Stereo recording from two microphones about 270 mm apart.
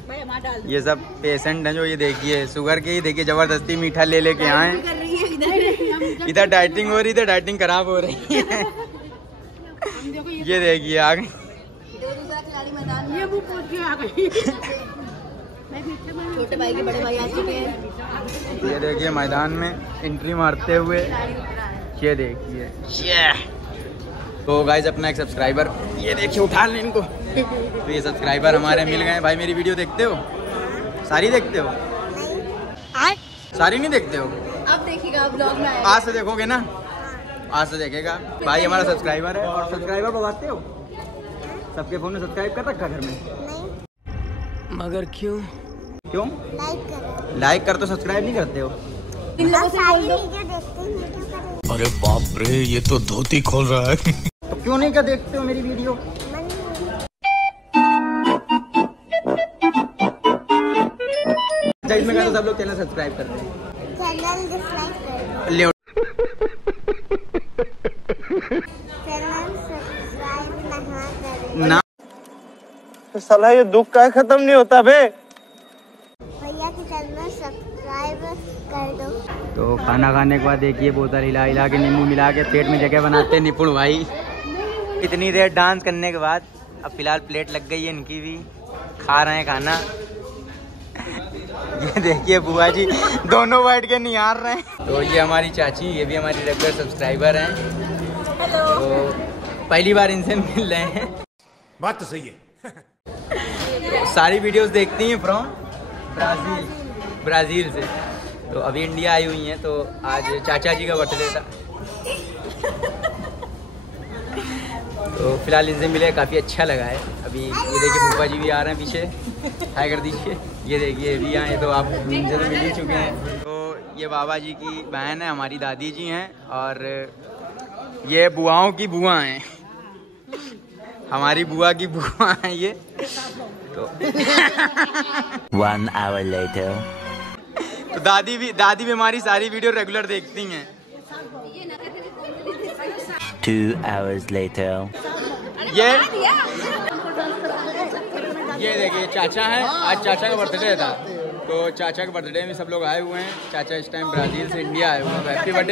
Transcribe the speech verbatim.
ये सब पेशेंट हैं जो ये देखिए शुगर के ही देखिए जबरदस्ती मीठा ले लेके आए। इधर डाइटिंग हो रही, इधर डाइटिंग खराब हो रही है। ये देखिए आ गई, छोटे भाई के बड़े भाई आ चुके हैं। ये देखिए मैदान में एंट्री मारते हुए, ये देखिए। तो गाइस अपना एक सब्सक्राइबर ये देखिए उठा लें इनको। तो ये सब्सक्राइबर हमारे मिल गए। भाई मेरी वीडियो देखते हो? सारी देखते हो? नहीं। सारी नहीं देखते हो? अब देखिएगा, ब्लॉग में आएगा। आज से देखोगे ना? आज से देखेगा। भाई हमारा सब्सक्राइबर है। और सब्सक्राइबर बढ़ाते हो? सबके फोन में सब्सक्राइब कर रखा घर में? नहीं। मगर क्यों? क्यों? लाइक करो। लाइक कर तो सब्सक्राइब नहीं करते हो? अरे बाप रे, ये तो धोती खोल रहा है। तो क्यों नहीं कर देखते हो मेरी वीडियो? इसमें क्या तो सब लोग चैनल सब्सक्राइब करते हैं, चैनल डिसलाइक करते हैं। चैनल सब्सक्राइब ना करें तो साला ये दुख का खत्म नहीं होता बे। भैया के चैनल सब्सक्राइब कर दो। तो खाना खाने के बाद देखिए बोतल हिला हिला के नींबू मिला के पेट में जगह बनाते हैं निपुण भाई। इतनी देर डांस करने के बाद अब फिलहाल प्लेट लग गई है इनकी भी, खा रहे हैं खाना। ये देखिए बुआ जी दोनों बैठ के निहार रहे हैं। तो ये हमारी चाची, ये भी हमारी रेगुलर सब्सक्राइबर हैं। तो पहली बार इनसे मिल रहे हैं। बात तो सही है। सारी वीडियोस देखती हैं फ्रॉम ब्राज़ील, ब्राज़ील से। तो अभी इंडिया आई हुई हैं। तो आज चाचा जी का बर्थडे था, तो फिलहाल इनसे मिले, काफ़ी अच्छा लगा है। अभी ये देखिए फूफा जी भी आ रहे हैं पीछे, हाय कर दीजिए। ये देखिए भी आए, तो आप इनसे तो मिल ही चुके हैं। तो ये बाबा जी की बहन है, हमारी दादी जी हैं, और ये बुआओं की बुआ हैं, हमारी बुआ की बुआ हैं ये। तो One hour later. तो दादी भी दादी भी हमारी सारी वीडियो रेगुलर देखती हैं। Two hours later. ये ये देखिए चाचा है, आज चाचा का बर्थडे था। तो चाचा के बर्थडे में सब लोग आए हुए हैं। चाचा इस टाइम ब्राज़ील से इंडिया आए हुए हैं। Happy birthday.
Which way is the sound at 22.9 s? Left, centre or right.
Centre.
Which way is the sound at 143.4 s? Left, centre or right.
Centre.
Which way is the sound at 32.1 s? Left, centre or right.
Centre.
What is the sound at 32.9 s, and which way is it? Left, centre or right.
Speech, centre.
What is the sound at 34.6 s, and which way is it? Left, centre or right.
A woman's voice, right.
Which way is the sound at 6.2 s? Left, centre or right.
Centre.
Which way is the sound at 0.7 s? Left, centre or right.
Centre.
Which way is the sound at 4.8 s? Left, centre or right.
Centre.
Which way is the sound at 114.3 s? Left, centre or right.
Centre.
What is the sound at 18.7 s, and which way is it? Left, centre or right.
A man's voice, centre.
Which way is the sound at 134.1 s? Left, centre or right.
Centre.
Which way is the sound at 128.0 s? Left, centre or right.
Centre.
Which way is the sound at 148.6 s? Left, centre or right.
Centre.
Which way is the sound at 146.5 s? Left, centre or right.
Centre.